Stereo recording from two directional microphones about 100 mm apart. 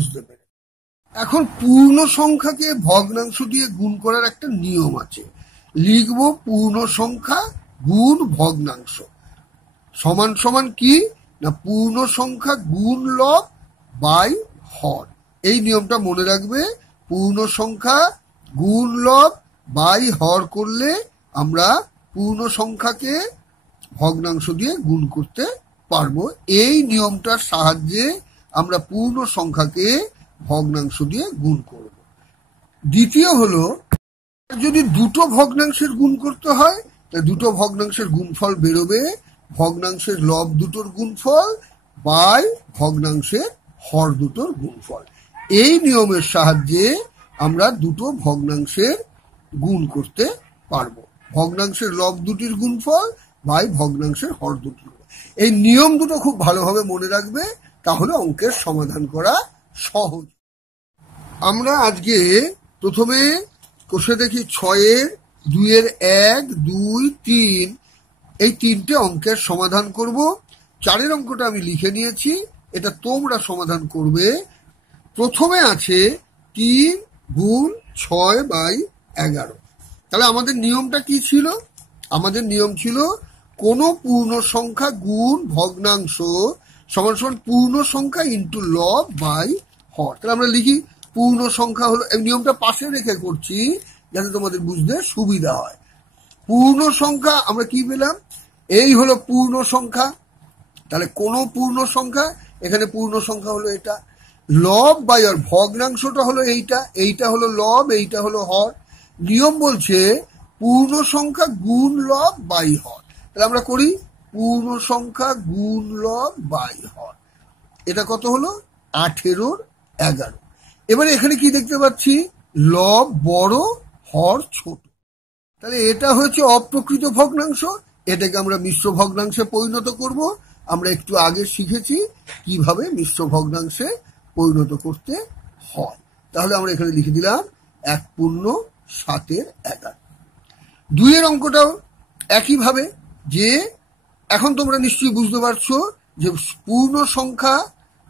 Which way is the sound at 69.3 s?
10° left (ahead or behind).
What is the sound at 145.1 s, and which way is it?
Speech, 10° left (ahead or behind).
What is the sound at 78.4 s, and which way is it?
Speech, 5° right (ahead or behind).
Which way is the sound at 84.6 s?
20° left (ahead or behind).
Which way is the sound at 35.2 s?
20° left (ahead or behind).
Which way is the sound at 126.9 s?
20° left (ahead or behind).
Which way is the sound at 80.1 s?
10° left (ahead or behind).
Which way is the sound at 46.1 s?
15° left (ahead or behind).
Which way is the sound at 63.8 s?
20° left (ahead or behind).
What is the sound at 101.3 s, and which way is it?
Speech, 30° left (ahead or behind).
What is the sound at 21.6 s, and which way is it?
Speech, 15° left (ahead or behind).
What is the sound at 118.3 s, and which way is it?
Speech, 30° left (ahead or behind).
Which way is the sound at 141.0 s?
15° left (ahead or behind).